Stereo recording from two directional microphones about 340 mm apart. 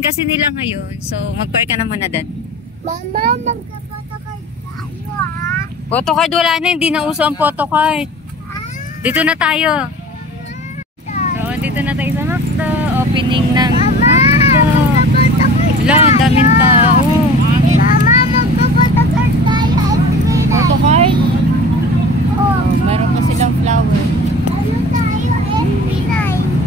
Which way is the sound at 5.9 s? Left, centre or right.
Centre.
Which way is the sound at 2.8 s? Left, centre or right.
Right.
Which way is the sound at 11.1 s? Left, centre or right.
Left.